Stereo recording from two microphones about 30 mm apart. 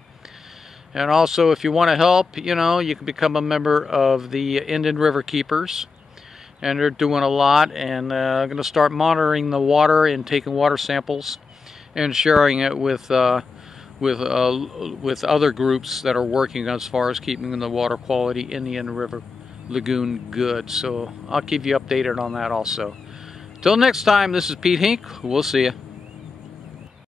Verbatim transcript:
And also, if you want to help, you know, you can become a member of the Indian River Keepers. And they're doing a lot, and uh, going to start monitoring the water and taking water samples and sharing it with uh, with uh, with other groups that are working as far as keeping the water quality in the Indian River Lagoon good. So I'll keep you updated on that also. Till next time, this is Pete Hink. We'll see you.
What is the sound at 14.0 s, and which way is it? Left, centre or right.
Speech, centre.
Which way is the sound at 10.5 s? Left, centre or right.
Centre.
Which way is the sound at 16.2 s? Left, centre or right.
Centre.